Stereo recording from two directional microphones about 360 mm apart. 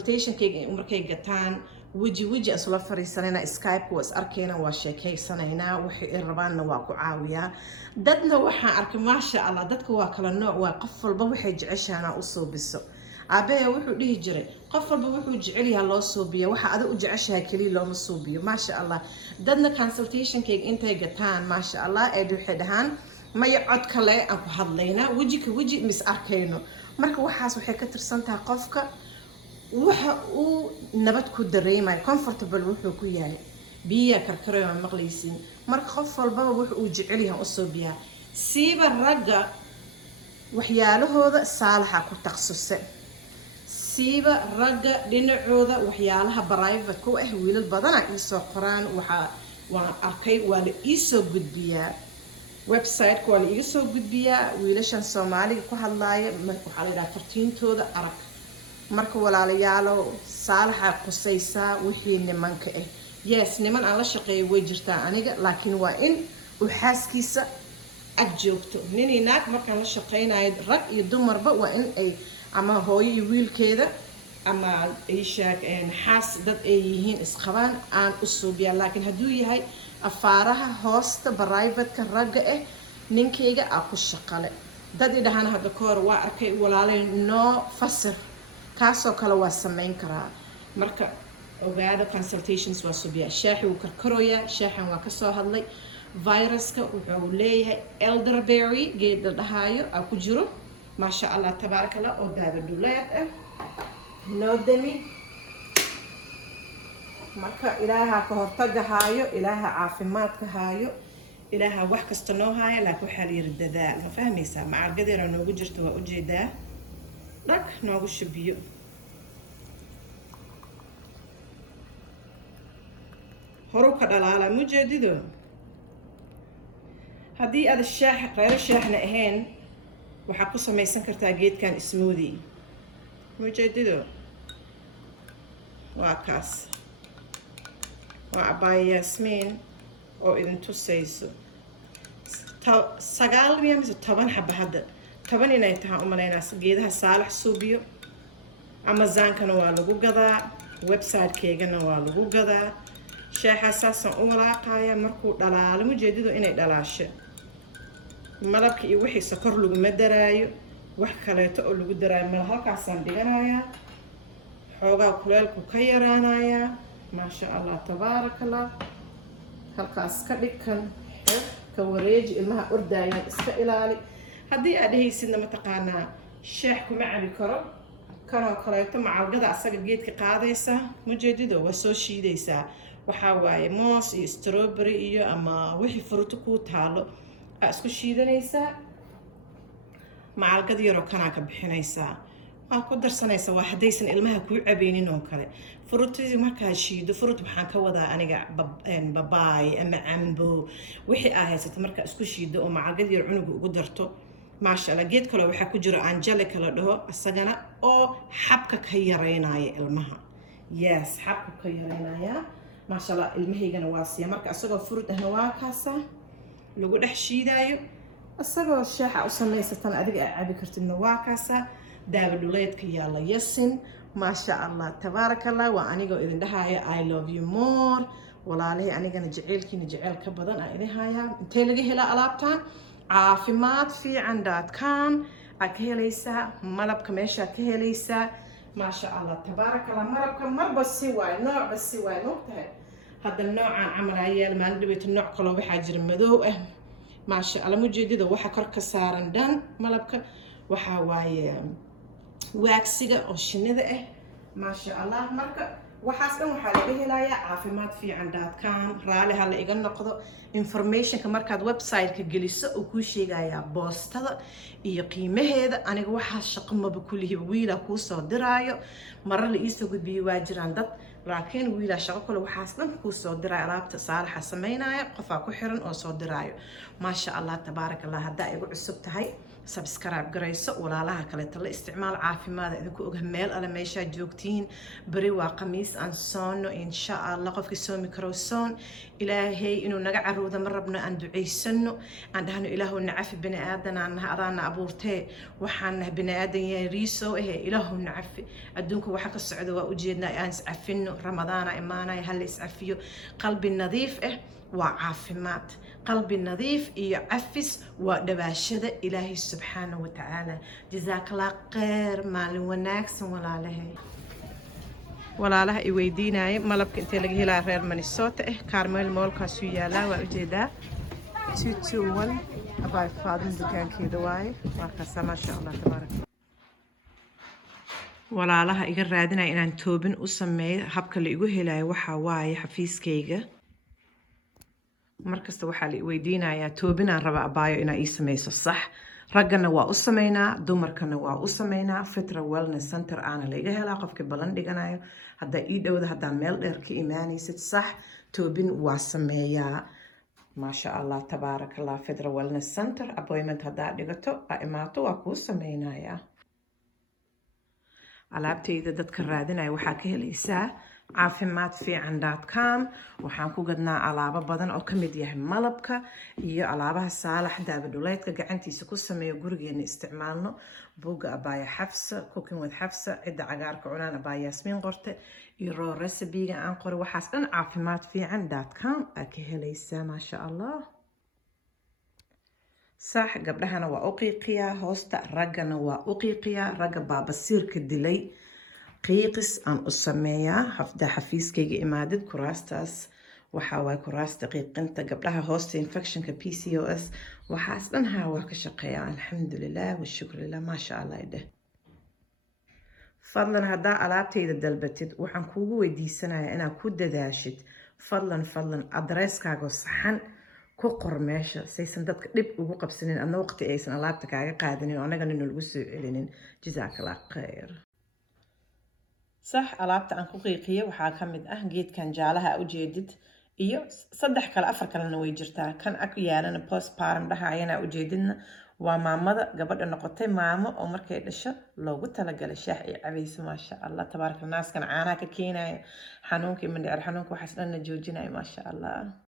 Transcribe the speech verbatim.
stationkayga markay gataan وجي وجي أصلا فريساننا سكايب كوس أركينا وشيكي سنينا وحي الربان واقو عاوية ددنا وحا أركي ما شاء الله ددك واكل النوع وقفل بوحي جعشانا أصو بسو عبايا وحو ليه جري قفل بوحو جعليها الله صوبية وحا أدو جعشها كلي لهم الصوبية ما شاء الله ددنا كانسلتيشن كيك انتي قتان ما شاء الله ايدو حدهان ما يقعد كلي أنكو حضلينا وجيك وجي مس أركينو مركو وحاس وحي كترسانتها قفك waxa uu nabad ku dareemay comfortable wuxuu ku yahay biya karkareeyo maqlaysin marka qof walba wuxuu u jecel yahay oo biya siiba raga waxyaalahooda saalaxa ku takhassusay siiba raga dhinacooda waxyaalaha private ku ah wiilal badan ay soo qoraan waxa waan arkay waa la ii soo gudbiyaa website ku waa la ii soo gudbiyaa wiilashan Soomaaliga ku hadlaaya marka waxa la yiraahdaa tartiintooda arag marka walaalayaalo saalaxa qusaysa wixii nimanka ah yes niman aan la shaqeeyo way jirtaa aniga laakiin waa in uu xaaskiisa ag joogto nini naag markaan la shaqeynayo rag iyo dumarba waa in ay ama hooyo iyo wiilkeeda ama ay shaaq een xaas dad ay yihiin isqabaan aan u suubiya laakiin haduu yahay afaaraha hoosta private-ka ragga ah ninkeyga aa ku shaqale dad idhahan hadda koor waa arkay walaalay no fasir kaasoo kale waa sameyn karaa marka ogaada consultations waa subiya shaaxi uu karkarooya shaaxan waa ka soo hadlay viruska wuxuu leeyahay elderberry geed dhahayo aa ku jiro ma sha Allah tabarakallah oo daada duleed ah noodani marka ilaaha ka hortaga haayo ilaaha caafimaadka haayo ilaaha wax kasta noo haayo laakiin waxa la yiri dadaal ma fahmaysaa macaargadeena noogu jirto waa u jeedaa لك نوغو شبيو هروكا دلاله مجددو هدي هذا الشاح غير الشاحنه اهين waxa ku sameeysan kartaa geedkan smoothie mujadido waa kaas waa abay yasmin oo idin tusayso sagaal miya mise toban xaba hadda toban inay tahay umaleynaa geedaha saalax suubiyo amazon-kana waa lagu gadaa website-keegana waa lagu gadaa shaaxaasaasan u walaaqaya markuu dhalaalo mujadido inay dhalaasho malabka iyo wixii sokor lagu madaraayo wax kaleeto oo lagu daraayo mal halkaasaan dhiganayaa xoogaa kuleelku ka yaraanayaa maasha Allah tabaarakallah halkaas ka dhigkan ka wareeji ilmaha ordayaan iska ilaali haddii aad haysidna ma taqaanaa sheex kuma cabi karo kanoo kaleeto macalgada asaga geedka qaadaysa mujadido waa soo shiidaysaa waxaa waaye moos iyo strawberry iyo ama wixii fruit ku taalo اسكو شيدانيسا مع القدر يرو كنا كبحنيسا ما قدر سنيسا واحديسن ilmaha ku cabeeynin oo kale fruutii marka shiido fruit waxaan ka wadaa aniga een babaay ama cambo wixii ah haysta marka isku shiido oo macalgad yar cunuga ugu darto ma sha Allah geed kale waxa ku jiro angelica la dhaho asagana oo xabka ka yareynaya ilmaha yes xabka ka yareynaya ma sha Allah ilmaheygana waa siya marka asagoo fruit ahna waa kaasa lagu dhex shiidaayo asagoo shaaxa u sameysatan adiga ay cabi kartidna waa kaasa daawadhuleedka yaala yasin maasha allah tabaaraka allah waa aniga idin dhahaaya I love you more walaalahay anigana jaceelkiina jaceyl ka badan aan idin hayaa intee laga helaa alaabtan caafimaad fiican dot com aad ka helaysaa malabka meesha ka helaysaa maasha allah tabaaraka allah malabka marba si waay noocba si waay noqtahay hadda noocan camal ayaa maalin dhaweeyta nooc kale waxa jira madow ah maasha allah mujeedida waxa kor ka saaran dhan malabka waxa waaye waaksiga oo shinida ah maasha allah marka waxaas dhan waxa laga helayaa caafimaad fiican dot com raali hal iga noqdo informationka markaad website-ka geliso oo ku sheegaya boostada iyo qiimaheeda aniga waxa shaqo maba kullihi wiila ku soo diraayo marar la isoo gudbiyo waa jiraan dad laakiin wiila shaqo kale waxaas dhan ku soo diraayo alaabta saalaxa sameynaayo qofa ku xiran oo soo diraayo maasha allah tabaaraka allah hadda igu cusub tahay subscribe garayso walaalaha kale tala isticmaal caafimaad idinku og meel ala meesha joogtiin bari waa qamiis aan soono insha allah qofkii soomi karo soon ilaahay inuu naga caroodo ma rabno aan duceysano aan dhahno ilaahu nacafi bani aadan aan hadaana abuurtee waxaan nahay bani aadan yariiso eh ilaahu nacafi adduunka waxa ka socdo waa u jeednaa aan iscafino ramadaana imaanay hal iscafiyo qalbi nadiif ah waa caafimaad qalbi nadiif iyo cafis waa dhawaashada ilaahay subxaanahu wa ta'ala jazaakallahu khayr maalin wanaagsan walaalahay walaalaha i weydiinay malabka inta laga helaa reer Minnesota eh Carmel Mallkaas uu yaalaa waa ujeedaa two two one abay faadin dukaankeeda waay waa ka sama sha Allah tabaaraka walaalaha iga raadinay inaan toobin u sameeyo habka la igu helay waxa waaye xafiiskayga markasta waxa la weydiinayaa toobinaan raba abaayo inaa ii sameyso sax ragana waa u sameynaa dumarkana waa u sameynaa Fitra Wellness Center aana la iga helaa qofkii balan dhiganayo hadda ii dhowda hadda meel dheer ka imaanaysid sax toobin waa sameeyaa maasha allah tabaaraka allah Fitra Wellness Center appointment hadda dhigato a imaato waa ku sameynayaa alaabtayda dadka raadinaya waxa ka helaysaa caafimaad fiican dot com waxaan ku gadnaa alaabo badan oo kamid yahay malabka iyo alaabaha saalax daawadhuleedka gacantiisa ku sameeyo gurigeena isticmaalno buuga abaya xafsa cooking with xafsa cida cagaarka cunaan abaya yasmiin qorte iyo raw recipe-ga aan qoray waxaas dhan caafimaad fiican dot com aad ka helaysaa maasha allah sax gabdhahana waa u qiiqiyaa hoosta raggana waa u qiiqiyaa ragga baabasiirka dilay qiiqis aan u sameeyaa hafda xafiiskayga imaadid kuraastaas waxa way kuraasta qiiqinta gabdhaha hoosta infectionka P C O S waxaas dhan ha waa ka shaqeeyaa alxamdulillah wa shukr lillah ma sha Allah ide fadlan hadda alaabtayda dalbatid waxaan kuugu weydiisanayaa inaad ku dadaashid fadlan fadlan adresskaaga saxan ku qor meesha saysan dadka dib ugu qabsanin adna waqti aysan alaabta kaaga qaadanin oo anagana lagu soo celinin jazaakallahu khayr صح alaabta aan ku qiiqiyo waxa kamid ah geedkan jaalaha u jeedid iyo saddex kala afar kalena way jirtaa kan ak yaalana postpartum dhahaayana u jeedidna waa maamada gabadha noqotay maamo oo markay dhasho loogu talagalay shaax ay cabayso ma sha Allah tabaaraka naaskan caana ka keenay xanuunka mindhicir xanuunka waxa dhanna joojinay ma sha Allah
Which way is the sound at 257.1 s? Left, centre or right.
Centre.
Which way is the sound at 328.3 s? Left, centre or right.
Centre.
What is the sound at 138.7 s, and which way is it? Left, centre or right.
Speech, centre.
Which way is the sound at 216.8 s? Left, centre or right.
Centre.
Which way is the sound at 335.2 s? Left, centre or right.
Centre.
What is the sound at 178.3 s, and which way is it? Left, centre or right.
Speech, centre.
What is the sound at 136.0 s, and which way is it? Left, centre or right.
A woman's voice, centre.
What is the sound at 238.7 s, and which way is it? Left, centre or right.
A woman's voice, centre.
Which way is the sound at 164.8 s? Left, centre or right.
Right.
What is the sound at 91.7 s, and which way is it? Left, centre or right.
A woman's voice, centre.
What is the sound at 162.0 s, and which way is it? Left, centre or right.
Speech, centre.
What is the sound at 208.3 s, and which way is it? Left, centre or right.
A woman's voice, centre.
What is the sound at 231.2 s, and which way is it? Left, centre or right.
A woman's voice, centre.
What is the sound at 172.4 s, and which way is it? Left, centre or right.
A woman's voice, centre.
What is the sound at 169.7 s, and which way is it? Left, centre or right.
A woman's voice, centre.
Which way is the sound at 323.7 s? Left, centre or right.
Centre.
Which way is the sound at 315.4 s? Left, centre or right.
Centre.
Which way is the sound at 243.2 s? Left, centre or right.
Right.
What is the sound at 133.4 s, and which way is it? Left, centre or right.
A woman's voice, centre.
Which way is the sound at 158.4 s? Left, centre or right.
Centre.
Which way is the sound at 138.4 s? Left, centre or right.
Centre.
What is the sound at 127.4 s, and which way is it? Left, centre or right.
A woman's voice, right.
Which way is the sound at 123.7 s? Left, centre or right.
Centre.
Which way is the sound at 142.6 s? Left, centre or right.
Centre.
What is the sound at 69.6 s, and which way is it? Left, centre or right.
A woman's voice, centre.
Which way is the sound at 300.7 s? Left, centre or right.
Centre.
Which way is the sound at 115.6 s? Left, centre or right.
Centre.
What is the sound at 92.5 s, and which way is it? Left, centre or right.
A woman's voice, centre.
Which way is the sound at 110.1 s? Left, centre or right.
Centre.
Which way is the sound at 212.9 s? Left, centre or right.
Centre.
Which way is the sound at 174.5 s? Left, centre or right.
Right.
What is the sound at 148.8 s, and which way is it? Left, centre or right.
Speech, centre.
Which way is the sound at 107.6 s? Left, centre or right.
Centre.